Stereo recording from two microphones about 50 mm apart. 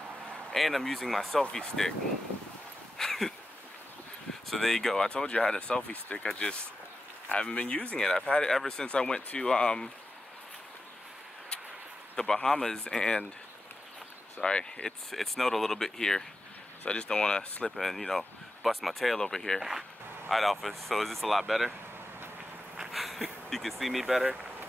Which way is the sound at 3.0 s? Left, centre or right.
Centre.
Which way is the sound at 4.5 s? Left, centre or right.
Centre.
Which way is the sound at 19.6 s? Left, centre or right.
Centre.